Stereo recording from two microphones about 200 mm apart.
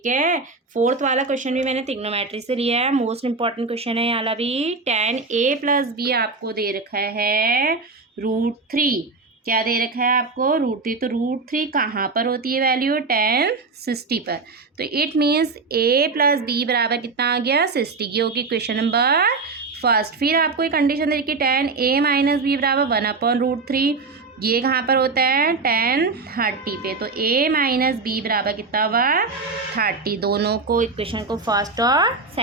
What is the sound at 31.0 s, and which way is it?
Speech, 25° right (ahead or behind).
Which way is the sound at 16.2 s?
50° right (ahead or behind).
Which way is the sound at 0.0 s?
40° right (ahead or behind).